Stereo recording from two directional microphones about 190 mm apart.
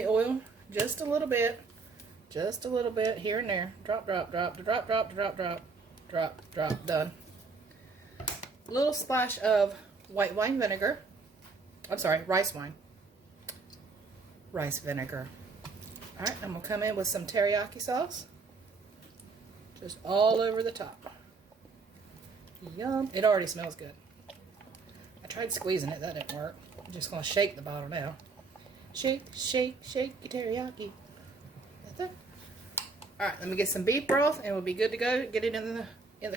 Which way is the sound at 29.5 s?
20° right (ahead or behind).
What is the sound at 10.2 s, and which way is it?
Speech, 15° right (ahead or behind).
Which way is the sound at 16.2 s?
15° right (ahead or behind).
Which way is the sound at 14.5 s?
15° right (ahead or behind).